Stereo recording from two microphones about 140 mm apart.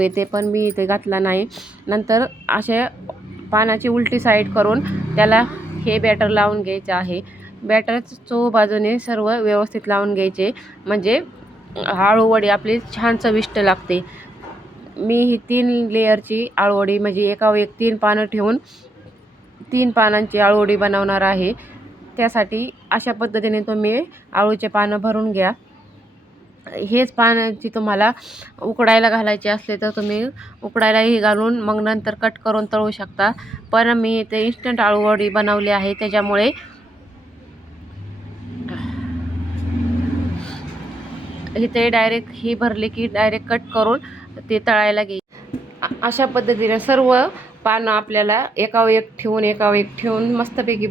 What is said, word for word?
ते पण मी इथे घातला नाही. नंतर अशा पानाची उलटी साईड करून त्याला हे बॅटर लावून घ्यायचं आहे. बॅटर चो बाजूने सर्व व्यवस्थित लावून घ्यायचे, म्हणजे आळूवडी आपली छान चविष्ट लागते. मी ही तीन लेयरची आळूवडी म्हणजे एका एक तीन पानं ठेवून तीन पानांची आळूवडी बनवणार आहे. त्यासाठी अशा पद्धतीने तुम्ही आळूचे पानं भरून घ्या. हेच पानांची तुम्हाला उकडायला घालायचे असले तर तुम्ही उकडायलाही घालून मग नंतर कट करून तळू शकता. पण मी ते इन्स्टंट आळूवडी बनवली आहे, त्याच्यामुळे इथे डायरेक्ट ही भरली की डायरेक्ट कट करून ते तळायला घे. अशा पद्धतीने सर्व पानं आपल्याला एकावर एक ठेवून एकावर एक ठेवून मस्तपैकी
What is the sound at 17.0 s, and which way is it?
A woman's voice, 15° right (ahead or behind).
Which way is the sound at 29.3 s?
5° left (ahead or behind).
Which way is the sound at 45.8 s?
20° right (ahead or behind).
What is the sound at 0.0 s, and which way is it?
A woman's voice, 20° right (ahead or behind).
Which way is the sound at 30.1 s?
10° right (ahead or behind).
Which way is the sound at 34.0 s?
10° right (ahead or behind).